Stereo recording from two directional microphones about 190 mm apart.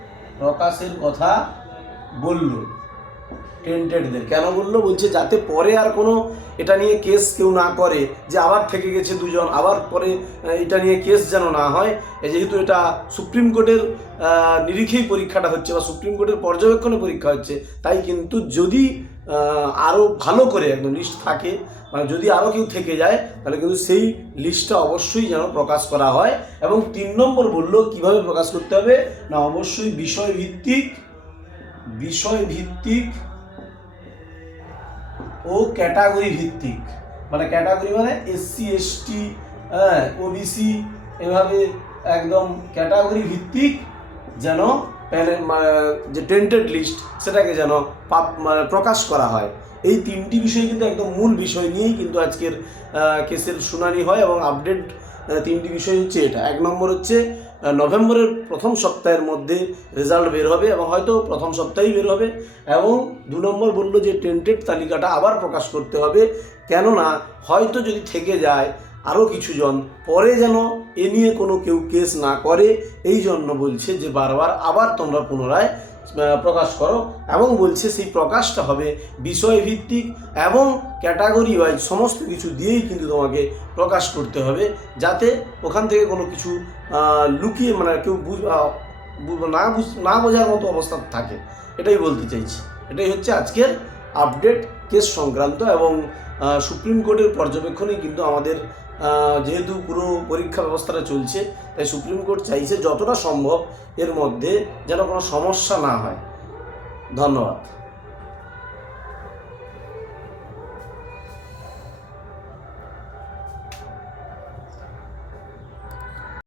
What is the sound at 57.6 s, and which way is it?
A man's voice, 5° right (ahead or behind).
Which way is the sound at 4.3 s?
20° right (ahead or behind).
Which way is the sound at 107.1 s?
20° right (ahead or behind).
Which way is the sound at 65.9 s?
15° right (ahead or behind).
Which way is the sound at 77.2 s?
15° right (ahead or behind).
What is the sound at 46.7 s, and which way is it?
A man's voice, 5° right (ahead or behind).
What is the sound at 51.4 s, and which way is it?
A man's voice, 20° right (ahead or behind).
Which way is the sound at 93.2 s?
5° right (ahead or behind).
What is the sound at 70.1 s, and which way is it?
A man's voice, 15° right (ahead or behind).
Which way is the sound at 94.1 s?
15° right (ahead or behind).